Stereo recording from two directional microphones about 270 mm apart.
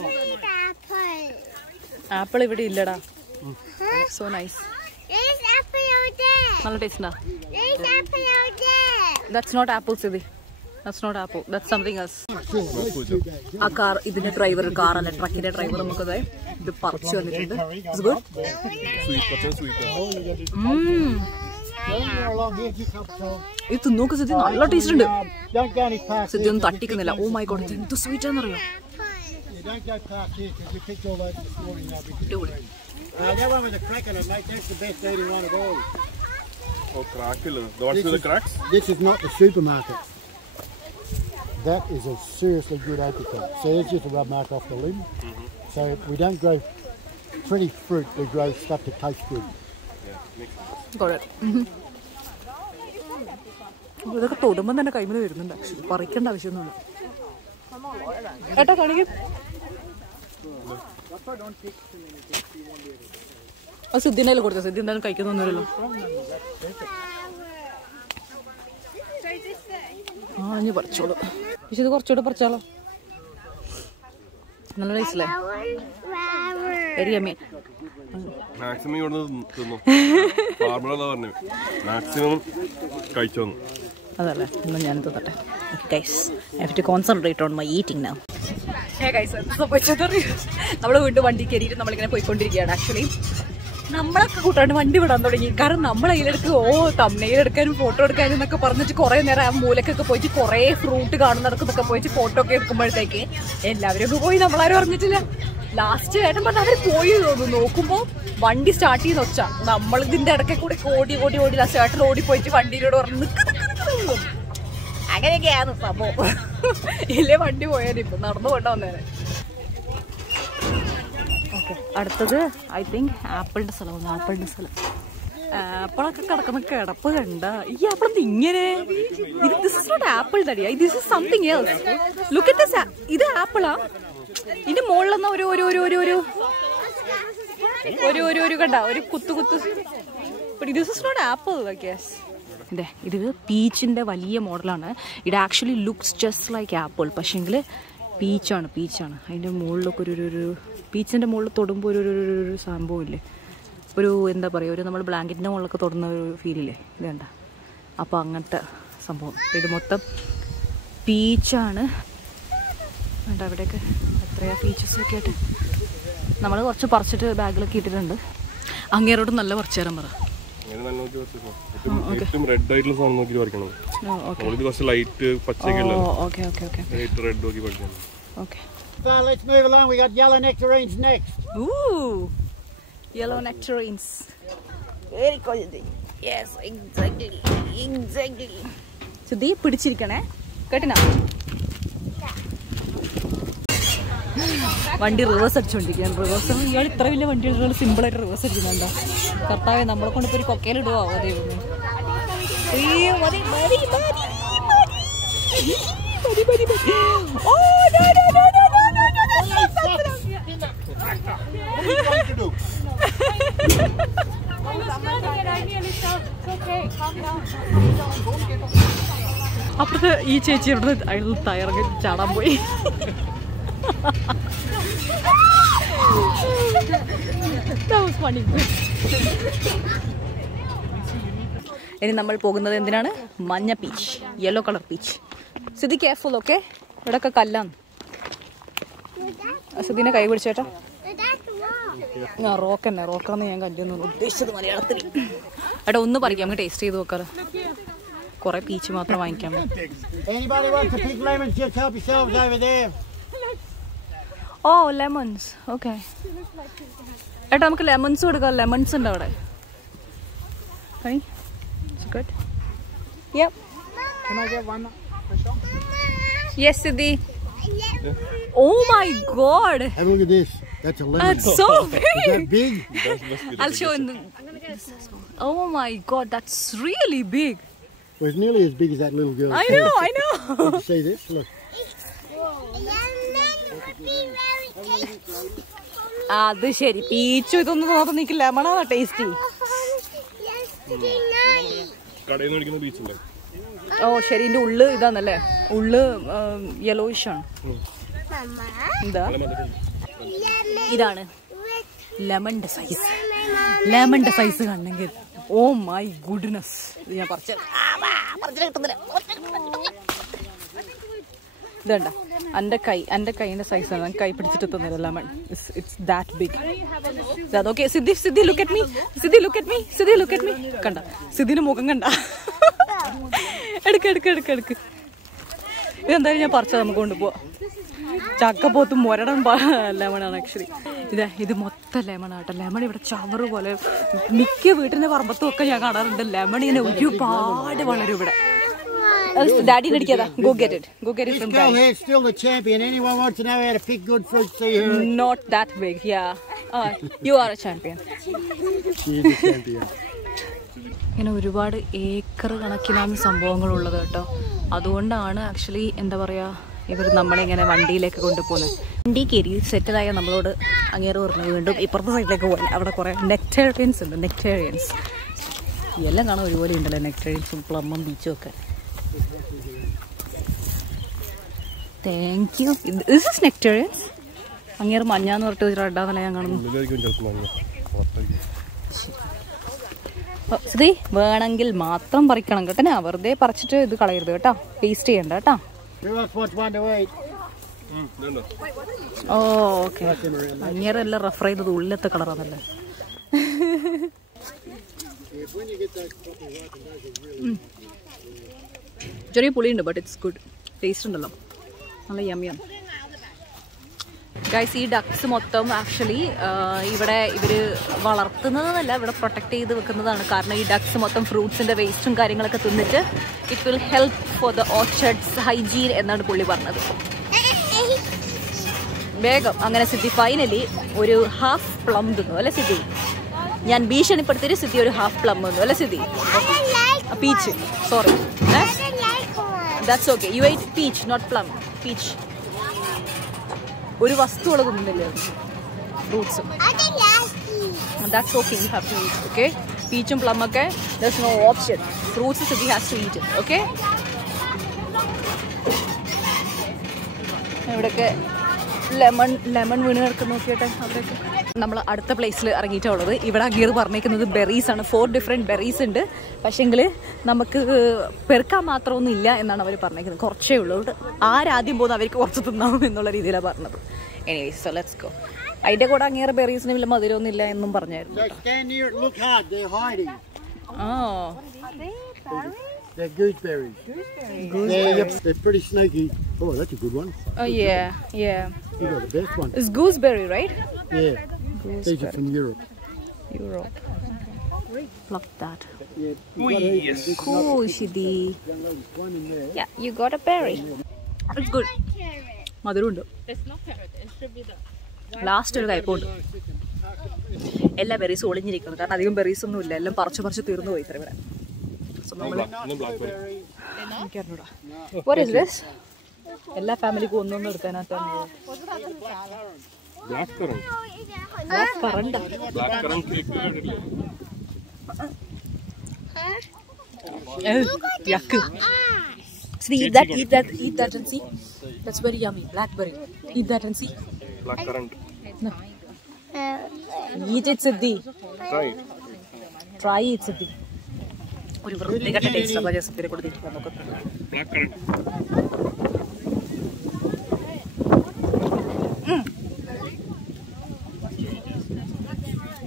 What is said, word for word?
Apple ഇവിടെ ഇല്ലടാ. So nice. നല്ല ടേസ്റ്റ് ഉണ്ടാ. That's not apple, Siddhi. That's not apple. That's something else. ആ കാർ ഇതിന്റെ ഡ്രൈവർ കാറല്ല ട്രക്കിന്റെ ഡ്രൈവർ നമുക്കത് ഇത് പറിച്ചു വന്നിട്ടുണ്ട്. It's good. ഇത് നോക്ക് സിദ്ധി നല്ല ടേസ്റ്റ് ഉണ്ട്. സിദ്ധി ഒന്നും തട്ടിക്കുന്നില്ല. ഓ മൈ ഗോഡ് എന്ത് sweet ആണെന്നറിയോ. Oh, crackle. The ones with the cracks? This is not the supermarket. That is a seriously good apricot. So it's just a rub mark off the limb. Mm-hmm. So we don't grow pretty fruit, we grow stuff that tastes good. Yeah, makes sense. Got it. Mm-hmm. ഇതൊക്കെ തൊടുമ്പോൾ തന്നെ കൈമിൽ വരുന്നുണ്ട്. Actually പറിക്കേണ്ട ആവശ്യമൊന്നുമില്ല. ഏട്ടാ കാണിക്കും. ആ സിദ്ധിൻ്റെ കൊടുത്ത സിദ്ധി എന്തായാലും കഴിക്കുന്നൊന്നുമില്ലല്ലോ. ആ ഇനി പറിച്ചോളൂ. പക്ഷെ ഇത് കുറച്ചുകൂടെ പറിച്ചാലോ. നല്ല ടേസ്റ്റല്ലേ. Very yummy. മാക്സിമം കഴിച്ചോന്നു. അതല്ലേ എന്നാ ഞാനിത് തട്ടെ. Guys I have to concentrate on my eating now. നമ്മൾ വീണ്ടും വണ്ടി കയറിയിട്ട് നമ്മളിങ്ങനെ പോയിക്കൊണ്ടിരിക്കുകയാണ്. ആക്ച്വലി നമ്മളൊക്കെ കൂട്ടാണ്ട് വണ്ടി വിടാൻ തുടങ്ങി. കാരണം നമ്മളെ കയ്യിലെടുക്ക് ഓ തമ്മയിലെടുക്കാനും ഫോട്ടോ എടുക്കാനും എന്നൊക്കെ പറഞ്ഞിട്ട് കുറേ നേരം ആ മൂലക്കൊക്കെ പോയിട്ട് കുറേ ഫ്രൂട്ട് കാണുന്നിടക്കൊക്കെ പോയിട്ട് ഫോട്ടോ ഒക്കെ എടുക്കുമ്പോഴത്തേക്ക് എല്ലാവരും ഒക്കെ പോയി നമ്മളാരും അറിഞ്ഞിട്ടില്ല. ലാസ്റ്റ് ഏട്ടൻ പറഞ്ഞാൽ അവർ പോയി തോന്നുന്നു. നോക്കുമ്പോൾ വണ്ടി സ്റ്റാർട്ട് ചെയ്ത് വെച്ചാ നമ്മൾ ഇതിന്റെ ഇടയ്ക്ക് കൂടെ ഓടി ഓടി ഓടി ലാസ്റ്റ് ഏട്ടൻ ഓടിപ്പോയിട്ട് വണ്ടിയിലൂടെ പറഞ്ഞു നിൽക്ക് നിൽക്കുന്നു. അങ്ങനെയൊക്കെയാണ് സംഭവം. ഇല്ലേ വണ്ടി പോയാലും ഇപ്പൊ നടന്നു പോണ്ട വന്നേനെ. ഓക്കെ അടുത്തത് ഐ തിങ്ക് ആപ്പിളിന്റെ സ്ഥലമാണ്. ആപ്പിളിന്റെ സ്ഥലം ആപ്പിളൊക്കെ കിടക്കുന്ന കിടപ്പ് കണ്ട. ഈ ആപ്പിൾ ഇങ്ങനെ this is not apple Thadiya. This is something else. Look at this. ഇത് ആപ്പിളാ. ഇതിന്റെ മുകളിലൊന്നും ഒരു ഒരു ഒരു ഒരു ഒരു ഒരു ഒരു ഒരു കണ്ട ഒരു കുത്തു കുത്തു. This is not apple I guess. ഇതെ ഇത് പീച്ചിന്റെ വലിയ മോഡലാണ്. ഇത് actually looks just like apple. പക്ഷേങ്കിൽ പീച്ചാണ് പീച്ചാണ്. അതിൻ്റെ മുകളിലൊക്കെ ഒരു ഒരു പീച്ചിൻ്റെ മുകളിൽ തൊടുമ്പോൾ ഒരു ഒരു ഒരു സംഭവം ഇല്ലേ, ഒരു എന്താ പറയുക, ഒരു നമ്മൾ ബ്ലാങ്കറ്റിൻ്റെ മുകളിലൊക്കെ തൊടുന്ന ഒരു ഫീലില്ലേ, ഇത് കണ്ട. അപ്പോൾ അങ്ങനത്തെ സംഭവം. ഇത് മൊത്തം പീച്ചാണ്. വേണ്ട അവിടെയൊക്കെ എത്രയാ പീച്ചസൊക്കെ ആയിട്ട്. നമ്മൾ കുറച്ച് പറിച്ചിട്ട് ബാഗിലൊക്കെ ഇട്ടിട്ടുണ്ട്. അങ്ങേരോട് നല്ല പറിച്ചു തരാൻ പറ. Let's move along. We got yellow nectarines next. Ooh, yellow nectarines. Very cold. Yes, exactly, exactly. So they പിടിച്ചിരിക്കണേ കേട്ടിനാ. വണ്ടി റിവേഴ്സ് അടിച്ചോണ്ടിരിക്കുകയാണ്. റിവേഴ്സ് ഇയാൾ ഇത്ര വലിയ വണ്ടി എടുക്കുന്നത് സിമ്പിളായിട്ട് റിവേഴ്സ് അടിക്കുന്നുണ്ടോ? കർത്താവേ, നമ്മളെ കൊണ്ട് ഇപ്പോൾ ഒരു കൊക്കയിലിടുവോ? അതേ അപ്പുറത്ത് ഈ ചേച്ചിയോട് അയാൾ തയ്യാറങ്ങി ചാടാൻ പോയി. ഇനി നമ്മൾ പോകുന്നത് എന്തിനാണ്? മഞ്ഞ പീച്ച്, യെല്ലോ കളർ പീച്ച്. സിദ്ധി കെയർഫുൾ, ഓക്കെ? ഇവിടെയൊക്കെ കല്ലാണ്. സിദ്ധിനെ കൈ പിടിച്ചേട്ടാ. ആ റോക്ക് തന്നെ, റോക്കാന്ന് ഞാൻ കല്ലുന്നു ഉദ്ദേശിച്ചത് മലയാളത്തിൽ. എടാ ഒന്ന് പറിക്കാം, നമുക്ക് ടേസ്റ്റ് ചെയ്ത് നോക്കാറ്. കുറെ പീച്ച് മാത്രം വാങ്ങിക്കാം. ഓ ലെമൺസ്, ഓക്കെ. ഏട്ടാ നമുക്ക് ലെമൺസ് കൊടുക്കാം. ലെമൺസ് ഉണ്ട് അവിടെ. Yes, Siddhi. Oh my God! Have a look at this. That's a lemon. That's so big. Is that big? I'll show you. Oh my God, that's really big. Well, it's nearly as big as that little girl. I know, I know. Did you see this? Look. അത് ശരി, പീച്ചു ഇതൊന്നും നോക്കാൻ നിൽക്ക്. ലെമണാണോ tasty? ഓ ശരി, ഇതിന്റെ ഉള്ളു ഇതാന്നല്ലേ, ഉള്ളു yellowish ആണ്. എന്താ ഇതാണ് ലെമണിന്റെ സൈസ്. ലെമണിന്റെ സൈസ് കാണണമെങ്കിൽ ഓ മൈ ഗുഡ്നെസ്, ഇത് ഞാൻ പറിച്ച കിട്ടുന്നില്ല. ഇതണ്ട എൻ്റെ കൈ, എൻ്റെ കൈയിൻ്റെ സൈസാണ്. ഞാൻ കൈ പിടിച്ചിട്ട് തന്നില്ല. Lemon it's it's that big. Okay Siddhi, Siddhi look at me, Siddhi look at me, Siddhi look at me. കണ്ട സിദ്ധിന്റെ മുഖം കണ്ട? എടുക്ക എടുക്ക എടുക്ക എടുക്ക്. ഇതെന്തായാലും ഞാൻ പറിച്ചാൽ നമുക്ക് കൊണ്ടുപോവാം. ചക്കപ്പോത്ത് മുരടൻ ലെമണാണ് ആക്ച്വലി. ഇതാ ഇത് മൊത്തം ലെമണാട്ടോ. ലെമൺ ഇവിടെ ചവറ് പോലെ മിക്ക വീട്ടിൻ്റെ പറമ്പത്തും ഒക്കെ ഞാൻ കാണാറുണ്ട്. ലെമൺ ഇങ്ങനെ ഒരുപാട് വളരും ഇവിടെ. Daddy nadikkada. Go get it. Go get it from Daddy. This girl here is still the champion. Anyone wants to know how to pick good fruit, see her. Not that big, yeah. Oh, you are a champion. She is a champion. ഇങ്ങനെ ഒരുപാട് acre കണക്കിനാണ് സംഭവങ്ങളുള്ളത് കേട്ടോ. അതുകൊണ്ടാണ് actually എന്താ പറയുക, ഇവർ നമ്മളെ ഇങ്ങനെ വണ്ടിയിലേക്ക് കൊണ്ടുപോകുന്നത്. വണ്ടി കയറി സെറ്റിലായ നമ്മളോട് അങ്ങേറ് പറഞ്ഞു വീണ്ടും ഇപ്പുറത്തെ സൈഡിലേക്ക് പോകാൻ. അവിടെ കുറേ നെക്ടേറിയൻസ് ഉണ്ട്. നെക്ടേറിയൻസ് എല്ലാം കാണാൻ ഒരുപോലെ ഉണ്ടല്ലോ, നെക്ടേറിയൻസും പ്ലമ്മും ബീച്ചും ഒക്കെ. Thank you. This is നെക്ടേറിയൻസ്. അങ്ങേറ് മഞ്ഞാന്ന് പറഞ്ഞിട്ട് റെഡാന്നല്ല ഞാൻ കാണുന്നു. ഇത് വേണമെങ്കിൽ മാത്രം പറിക്കണം കേട്ടോ. ഞാൻ വെറുതെ പറിച്ചിട്ട് ഇത് കളയരുത് കേട്ടോ, വേസ്റ്റ് ചെയ്യണ്ട കേട്ടോ. ഓ ഓക്കെ. അങ്ങേരെല്ലാം റെഫർ ചെയ്തത് ഉള്ളിലത്തെ കളറാണല്ലേ. ചെറിയ പുളിയുണ്ട്, ബട്ട് ഇറ്റ്സ് ഗുഡ്. ടേസ്റ്റ് ഉണ്ടല്ലോ, നല്ല യമ്മിയാണ്. ഗൈസ് ഈ ഡക്സ് മൊത്തം ആക്ച്വലി ഇവിടെ ഇവർ വളർത്തുന്നതെന്നല്ല, ഇവിടെ പ്രൊട്ടക്ട് ചെയ്ത് വെക്കുന്നതാണ്. കാരണം ഈ ഡക്സ് മൊത്തം ഫ്രൂട്ട്സിൻ്റെ വേസ്റ്റും കാര്യങ്ങളൊക്കെ തിന്നിട്ട് it will help for the ഓർച്ചർഡ്സ് hygiene എന്നാണ് പുള്ളി പറഞ്ഞത്. വേഗം അങ്ങനെ സിദ്ധി ഫൈനലി ഒരു ഹാഫ് പ്ലം തിന്നു അല്ലേ സിദ്ധി? ഞാൻ ഭീഷണിപ്പെടുത്തിയിട്ട് സിദ്ധി ഒരു ഹാഫ് പ്ലം തിന്നു അല്ലേ സിദ്ധി? Peach, sorry. That's okay. U IIT peach not plum. Peach. ഒരു വസ്തുവോടെ തിന്നില്ലേ ഫ്രൂട്ട്സും. That's okay, you have to eat. Okay, പീച്ചും plum ഒക്കെ there is no option. Fruits Siddhi has to eat. Okay, ഇവിടെയൊക്കെ ലെമൺ ലെമൺ വീണ് കിടക്കുന്ന നോക്കിയിട്ട് അവിടെയൊക്കെ. നമ്മൾ അടുത്ത പ്ലേസിൽ ഇറങ്ങിയിട്ടുള്ളത്. ഇവിടെ അഗീർ പറഞ്ഞേക്കുന്നത് ബെറീസ് ആണ്. ഫോർ ഡിഫറെൻറ്റ് ബെറീസ് ഉണ്ട്. പക്ഷേങ്കിൽ നമുക്ക് പെറുക്കാൻ മാത്രമൊന്നും ഇല്ല എന്നാണ് അവർ പറഞ്ഞേക്കുന്നത്. കുറച്ചേ ഉള്ളൂ. ആരാദ്യം പോകുന്നത് അവർക്ക് കുറച്ച് തിന്നാവും എന്നുള്ള രീതിയിലാണ് പറഞ്ഞത്. Anyways so let's go. അതിൻ്റെ കൂടെ അങ്ങേറെ ബെറീസിന് വലിയ മധുരമൊന്നും ഇല്ല എന്നും പറഞ്ഞായിരുന്നു. ആ They're gooseberries. Gooseberries. They're, they're pretty sneaky. Oh, that's a good one. Oh, yeah, yeah. You got the best one. It's gooseberry, right? Yeah. Gooseberry. These are from Europe. Europe. Pluck that. Yeah. Oh, yes. Cool, Shidi. Yeah, you got a berry. It's good. Madhurundu. It's not carrot. It should be the last ഒരു കൈപ്പോണ്ട്. എല്ലാ ബെറീസും ഒളിഞ്ഞിരിക്കുന്നു. കാരണം അധികം berries ഒന്നും ഇല്ല. എല്ലാം പറിച്ച് പറിച്ച് തീർന്നു പോയി ഇത്ര ഇവിടെ. What is this? എല്ലാ ഫാമിലിക്കും ഒന്നൊന്നും എടുക്കാനകത്താണ്. See, eat that, eat that, eat that and see. That's very yummy. Blackberry. Eat that and see. Blackcurrant. No. Eat it, Siddhi. Try it. Try it, Siddhi. ഒരു വൃത്തികെട്ട ടേസ്റ്റ് അപ്പോൾ just കൊടുത്തിട്ട് നമുക്ക്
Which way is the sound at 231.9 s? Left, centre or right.
Centre.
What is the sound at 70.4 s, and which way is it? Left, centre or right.
Speech, centre.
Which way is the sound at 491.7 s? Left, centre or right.
Left.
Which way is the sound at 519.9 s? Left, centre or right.
Centre.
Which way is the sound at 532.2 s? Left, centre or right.
Right.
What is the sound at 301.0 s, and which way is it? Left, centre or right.
Speech, centre.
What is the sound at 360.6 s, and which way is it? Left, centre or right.
Speech, right.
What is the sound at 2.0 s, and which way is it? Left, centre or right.
Speech, centre.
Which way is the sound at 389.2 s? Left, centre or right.
Centre.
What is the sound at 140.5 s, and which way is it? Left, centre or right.
Speech, centre.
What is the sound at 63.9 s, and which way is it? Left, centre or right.
Speech, centre.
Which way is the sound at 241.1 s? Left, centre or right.
Right.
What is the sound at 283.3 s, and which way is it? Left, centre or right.
Children playing, right.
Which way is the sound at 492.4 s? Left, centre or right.
Centre.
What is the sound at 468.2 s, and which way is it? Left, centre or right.
Speech, left.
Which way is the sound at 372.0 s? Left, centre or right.
Centre.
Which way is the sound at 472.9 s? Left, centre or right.
Centre.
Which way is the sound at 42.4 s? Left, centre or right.
Centre.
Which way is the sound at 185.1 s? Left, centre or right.
Centre.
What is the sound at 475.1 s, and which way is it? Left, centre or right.
Speech, left.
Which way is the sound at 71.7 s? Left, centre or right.
Centre.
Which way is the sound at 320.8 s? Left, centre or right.
Centre.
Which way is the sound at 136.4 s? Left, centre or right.
Right.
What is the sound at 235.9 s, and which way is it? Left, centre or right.
Speech, centre.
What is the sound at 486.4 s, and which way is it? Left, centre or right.
Speech, left.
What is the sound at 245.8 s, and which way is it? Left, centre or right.
Speech, centre.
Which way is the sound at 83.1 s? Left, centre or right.
Centre.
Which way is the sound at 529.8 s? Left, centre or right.
Centre.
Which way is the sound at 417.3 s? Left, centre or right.
Right.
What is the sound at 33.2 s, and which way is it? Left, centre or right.
Speech, right.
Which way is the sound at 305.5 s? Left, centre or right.
Centre.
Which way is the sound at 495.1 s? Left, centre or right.
Centre.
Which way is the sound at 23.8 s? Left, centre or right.
Centre.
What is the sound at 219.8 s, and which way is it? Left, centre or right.
Speech, centre.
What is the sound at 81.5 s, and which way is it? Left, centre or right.
Speech, centre.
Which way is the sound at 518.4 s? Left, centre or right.
Left.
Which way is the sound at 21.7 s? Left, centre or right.
Centre.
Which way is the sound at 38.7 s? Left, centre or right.
Right.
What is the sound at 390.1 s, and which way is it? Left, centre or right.
Speech, right.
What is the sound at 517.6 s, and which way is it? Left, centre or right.
Speech, centre.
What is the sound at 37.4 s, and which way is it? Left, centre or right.
Speech, centre.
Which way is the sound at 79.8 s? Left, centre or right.
Centre.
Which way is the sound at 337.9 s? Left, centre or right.
Left.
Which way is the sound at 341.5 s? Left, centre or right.
Left.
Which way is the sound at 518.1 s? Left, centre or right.
Centre.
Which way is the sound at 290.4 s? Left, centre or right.
Right.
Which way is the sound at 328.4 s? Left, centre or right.
Centre.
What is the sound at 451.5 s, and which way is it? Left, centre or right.
Speech, centre.